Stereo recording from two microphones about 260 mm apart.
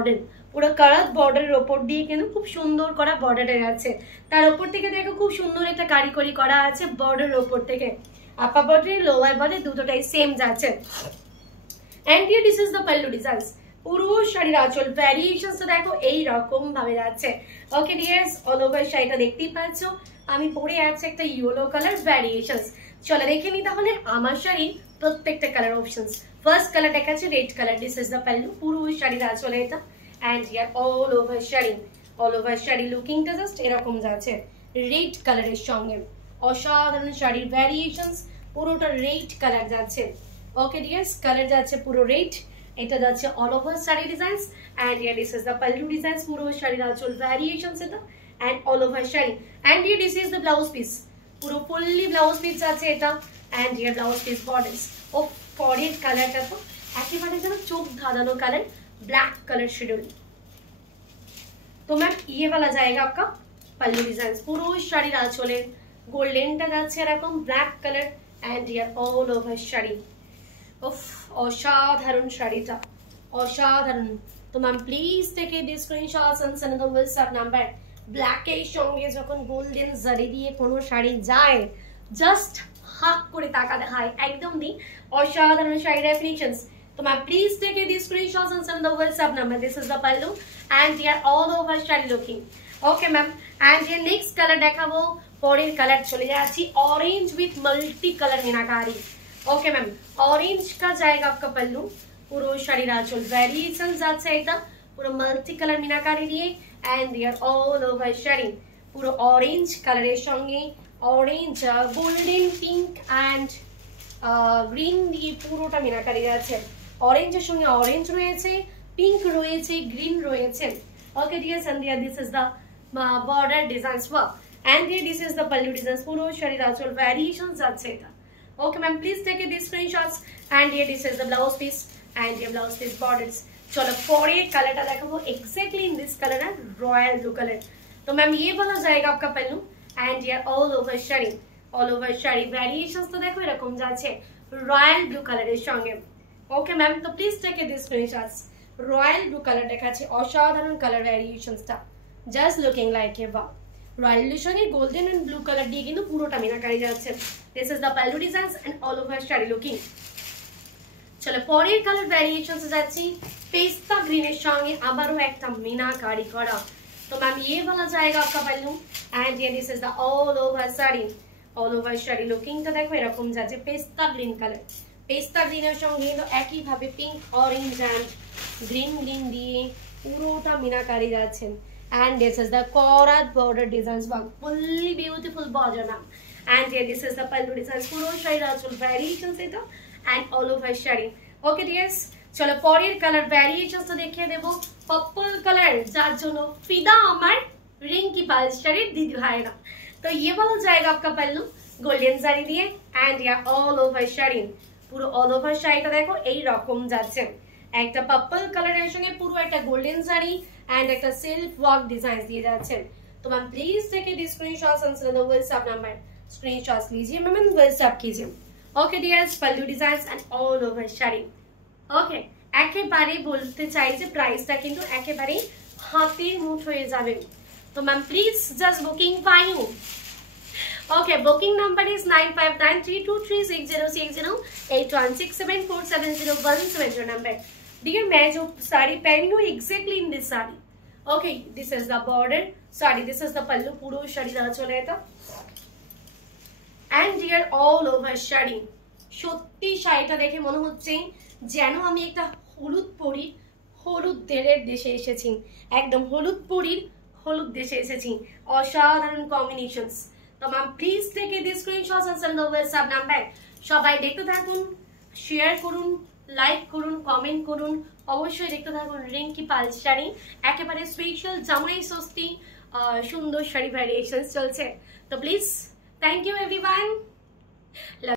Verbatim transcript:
পুরো কারাত বর্ডারের ওপর দিয়ে কিন্তু খুব সুন্দর করা বর্ডারের আছে। তার উপর থেকে দেখো খুব সুন্দর একটা কারিগরি করা আছে বর্ডারের ওপর থেকে। Upper border lower border দুটোটাই same যাচ্ছে। And here this is the pallu designs. পুরো শাড়ির আঁচল ভ্যারিয়েশনস দেখো এই রকম ভাবে যাচ্ছে। ওকে ডিয়ার্স, অল ওভার শাড়িটা দেখতেই পাচ্ছ। আমি পরে আছে একটা ইয়েলো কালার ভ্যারিয়েশনস। চলো দেখে নি তাহলে আমার শাড়ির প্রত্যেকটা কালার অপশনস। ফার্স্ট কালার দেখাচ্ছে red colour, this is the pallu, পুরো শাড়ির আঁচল এটা। And here all over sari, all over sari লুকিংটা just এরকম যাচ্ছে রেড কালারের সঙ্গে। অসাধারণ শাড়ির ভ্যারিয়েশনস, পুরোটা রেড কালার যাচ্ছে। ওকে ডিয়ার্স, কালার যাচ্ছে পুরো রেড। এটা যাচ্ছে all over sari designs. And here this is the pallu designs, পুরো শাড়ির আঁচল ভ্যারিয়েশনস এটা। And all over sari. And here this is the blouse piece, পুরো ফুললি ব্লাউজ পিস আছে এটা। And here blouse piece borders. ও পরের কালারটা তো একেবারে যেন চোখ ধাঁধানো কালার, ब्लैक कलर शेड्यूल। तो मैम ये वाला जाएगा आपका पल्लू डिजाइन, পুরো শাড়ির আঁচলে গোল্ডেনটা যাচ্ছে এরকম black colour. And here all over sari. উফ, অসাধারণ শাড়িটা, অসাধারণ। তো ma'am please take a screenshots and send the WhatsApp number. Black এর সঙ্গে যখন গোল্ডেন জারি দিয়ে কোনো শাড়ি যায় জাস্ট হাক করে তাকাতে হয়, একদম দি অসাধারণ শাড়ির ডেফিনিশনস। तो मैं please take a screenshots and send the WhatsApp number. This is the pallu and here all over sari looking. Okay ma'am, and ये नेक्स्ट कलर দেখাবো। পরের কালার চলে যাচ্ছি orange with multi colour meenakari. Okay ma'am, orange का जाएगा आपका पल्लू, পুরো শাড়ির আঁচল ভ্যারিয়েশন যাচ্ছে এটা পুরো মাল্টি কালার मीनाकारी দিয়ে। And here all over sari পুরো ऑरेंज কালারের সঙ্গে orange golden pink and green দিয়ে পুরোটা मीनाकारी যাচ্ছে। অরেঞ্জের সঙ্গে অরেঞ্জ রয়েছে, পিঙ্ক রয়েছে, গ্রিন রয়েছে। Okay dear, and here this is the border designs work. And here this is the pallu designs, পুরো শাড়ির আঁচল ভ্যারিয়েশনস আছে এটা। Okay ma'am please take a screenshots. And here this is the blouse piece and here blouse piece borders. চলো পরের কালারটা দেখাবো exactly in this colour है रॉयल ब्लू कलर। तो मैम ये वाला जाएगा आपका पल्लू and here all over sari, all over sari variations তো দেখো এরকম যাচ্ছে রয়্যাল ব্লু কালারের সঙ্গে। ओके मैम, तो please take a screenshots. Royal blue colour দেখাচ্ছে অসাধারণ colour ভ্যারিয়েশনসটা, just looking like a wow. Royal ব্লুর সঙ্গে গোল্ডেন এন্ড ব্লু কালার দিয়ে কিন্তু পুরোটা मीनाकारी যাচ্ছে। This is the pallu designs and all over sari looking. চলো পরের কালার ভ্যারিয়েশনস যাচ্ছি পেস্তা গ্রিনের সঙ্গে আবারও একটা मीनाकारी করা। तो मैम ये वाला जाएगा आपका पल्लू एंड ये this is the all over sari, all over sari লুকিংটা দেখো এরকম যাচ্ছে পেস্তা গ্রিন কালার। পেস্তা গ্রিনের সঙ্গে কিন্তু একইভাবে pink orange and green green দিয়ে পুরোটা मीनाकारी যাচ্ছে। And this is the कोरात border designs work, fully beautiful border ma'am. And ये this is the pallu designs, পুরো শাড়ির আঁচল ভ্যারিয়েশনস এটা and all over sari. Okay dears, চলো পরের কালার ভ্যারিয়েশনস তো দেখিয়ে দেব। পার্পল কালার, যার জন্য ফিদা আমার রিঙ্কি পাল শাড়ির দিদি ভাইরা। तो ये वाला जाएगा आपका पल्लू गोल्डन জারি দিয়ে एंड या ऑल ओवर শাড়ি, পুরো অল ওভার শাড়িটা দেখো এই রকম যাচ্ছে। একটা পার্পল কালারের সঙ্গে পুরো একটা গোল্ডেন জারি এন্ড একটা সেলফ ওয়ার্ক ডিজাইন দিয়ে যাচ্ছে। तो ma'am please take a screenshots and send the WhatsApp number. Screenshots लीजिए मैम एंड व्हाट्सएप कीजिए। Okay dears, pallu designs and all over sari. Okay, একেবারে বলতে চাই যে প্রাইসটা কিন্তু একেবারে হাতের মুঠো হয়ে যাবে। तो ma'am please just booking fine. Okay, booking number is nine five nine three to three six zero six zero eight one six seven four seven zero one seven जो नंबर। डियर, मैं जो साड़ी पहनी हूँ exactly in this sari. Okay, this is the border, sorry this is the पल्लू, পুরো শাড়ি চলে এটা। And dear all over sari. সত্যি শাড়িটা দেখে মনে হচ্ছে যেন আমি একটা হলুদ পরি হলুদের দেশে এসেছি, একদম হলুদ পরির হলুদ দেশে এসেছি। অসাধারণ কম্বিনেশনস। तो ma'am please take a screenshots and send the WhatsApp number. সবাই দেখতে থাকুন, শেয়ার করুন, লাইক করুন, কমেন্ট করুন, অবশ্যই দেখতে থাকুন রিঙ্কি পাল শাড়ি। একেবারে স্পেশাল জামাই ষষ্ঠী সুন্দর শাড়ি ভ্যারিয়েশনস চলছে। তো প্লিজ থ্যাংক ইউ এভরিওয়ান।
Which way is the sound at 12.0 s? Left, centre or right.
Centre.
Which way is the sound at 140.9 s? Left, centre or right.
Centre.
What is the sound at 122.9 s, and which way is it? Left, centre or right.
A woman's voice, centre.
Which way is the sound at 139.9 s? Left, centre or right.
Centre.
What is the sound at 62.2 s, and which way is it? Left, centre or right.
A woman's voice, centre.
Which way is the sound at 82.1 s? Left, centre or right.
Centre.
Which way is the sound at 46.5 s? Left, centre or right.
Centre.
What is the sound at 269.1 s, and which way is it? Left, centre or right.
A woman's voice, centre.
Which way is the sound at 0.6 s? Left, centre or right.
Centre.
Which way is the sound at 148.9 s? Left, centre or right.
Right.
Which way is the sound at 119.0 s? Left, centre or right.
Right.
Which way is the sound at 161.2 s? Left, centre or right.
Centre.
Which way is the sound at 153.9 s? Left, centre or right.
Right.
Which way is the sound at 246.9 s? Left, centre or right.
Centre.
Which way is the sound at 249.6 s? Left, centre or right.
Right.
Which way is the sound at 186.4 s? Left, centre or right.
Centre.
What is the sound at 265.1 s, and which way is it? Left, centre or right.
A woman's voice, centre.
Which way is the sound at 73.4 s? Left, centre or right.
Right.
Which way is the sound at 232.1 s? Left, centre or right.
Centre.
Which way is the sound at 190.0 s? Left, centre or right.
Centre.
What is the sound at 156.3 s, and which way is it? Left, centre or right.
Speech, centre.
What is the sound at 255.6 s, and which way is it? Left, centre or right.
A woman's voice, right.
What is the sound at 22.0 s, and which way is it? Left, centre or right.
A woman's voice, centre.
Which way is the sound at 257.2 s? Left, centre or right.
Centre.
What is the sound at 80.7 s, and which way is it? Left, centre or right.
A woman's voice, right.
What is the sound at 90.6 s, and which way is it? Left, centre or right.
A woman's voice, centre.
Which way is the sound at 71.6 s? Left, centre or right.
Centre.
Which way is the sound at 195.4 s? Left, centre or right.
Centre.